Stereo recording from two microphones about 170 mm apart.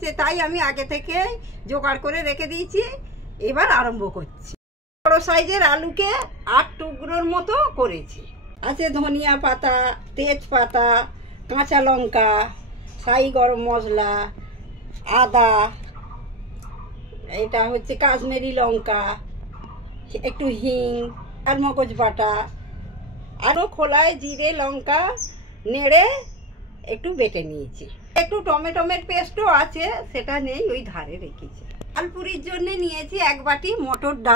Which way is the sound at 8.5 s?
30° right (ahead or behind).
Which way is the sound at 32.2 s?
20° right (ahead or behind).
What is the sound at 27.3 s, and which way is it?
A woman's voice, 25° right (ahead or behind).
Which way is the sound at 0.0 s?
15° right (ahead or behind).